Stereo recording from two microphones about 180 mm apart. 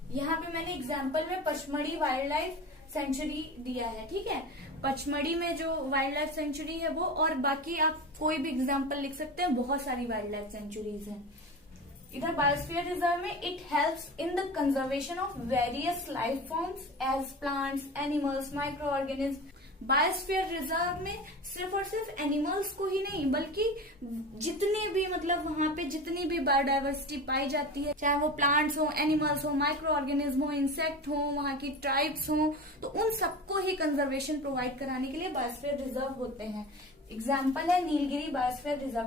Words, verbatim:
यहाँ पे मैंने एग्जाम्पल में पचमढ़ी वाइल्ड लाइफ सेंचुरी दिया है, ठीक है। पचमढ़ी में जो वाइल्ड लाइफ सेंचुरी है वो, और बाकी आप कोई भी एग्जाम्पल लिख सकते हैं, बहुत सारी वाइल्ड लाइफ सेंचुरीज हैं। इधर बायोस्फीयर रिजर्व में it helps in the conservation of various life forms as plants, animals, micro organism. Biosphere reserve में सिर्फ और सिर्फ एनिमल्स को ही नहीं, बल्कि जितने भी मतलब वहां पे जितनी भी बायोडाइवर्सिटी पाई जाती है, चाहे वो प्लांट्स हो, एनिमल्स हो, माइक्रो ऑर्गेनिज्म हो, इंसेक्ट हो, वहां की ट्राइब्स हो, तो उन सबको ही कंजर्वेशन प्रोवाइड कराने के लिए बायोस्फीयर रिजर्व होते हैं। एग्जाम्पल है नीलगिरी बायोस्फीयर रिजर्व।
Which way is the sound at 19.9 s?
60° right (ahead or behind).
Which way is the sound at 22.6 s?
60° right (ahead or behind).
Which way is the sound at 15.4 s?
15° right (ahead or behind).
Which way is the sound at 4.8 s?
60° right (ahead or behind).